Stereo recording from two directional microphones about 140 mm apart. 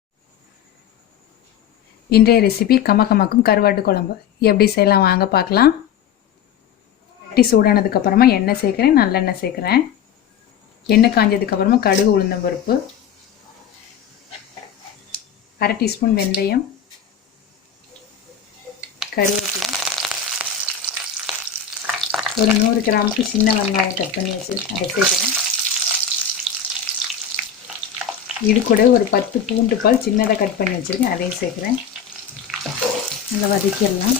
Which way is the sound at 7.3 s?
90° left.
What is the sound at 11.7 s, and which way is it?
Speech, 90° left.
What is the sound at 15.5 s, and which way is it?
Speech, 90° left.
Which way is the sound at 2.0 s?
90° left.